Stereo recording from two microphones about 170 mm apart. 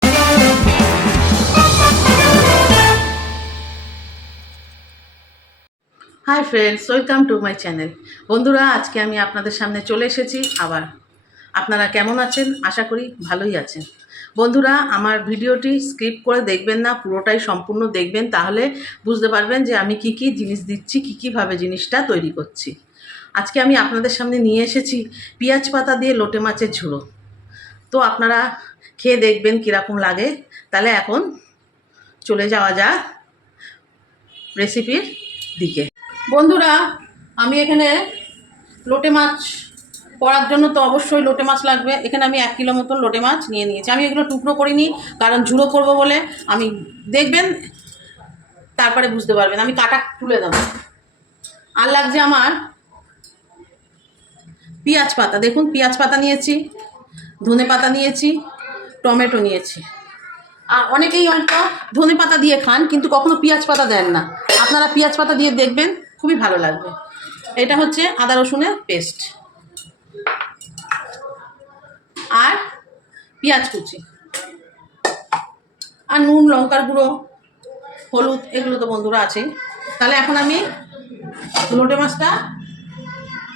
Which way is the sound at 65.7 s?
55° right (ahead or behind).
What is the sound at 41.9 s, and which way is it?
A woman's voice, 45° right (ahead or behind).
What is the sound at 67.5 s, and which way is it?
A woman's voice, 45° right (ahead or behind).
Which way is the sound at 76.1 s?
50° right (ahead or behind).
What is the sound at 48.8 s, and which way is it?
A woman's voice, 50° right (ahead or behind).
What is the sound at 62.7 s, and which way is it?
A woman's voice, 30° right (ahead or behind).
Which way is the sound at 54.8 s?
65° right (ahead or behind).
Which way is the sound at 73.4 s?
45° right (ahead or behind).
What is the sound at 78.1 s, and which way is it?
A woman's voice, 40° right (ahead or behind).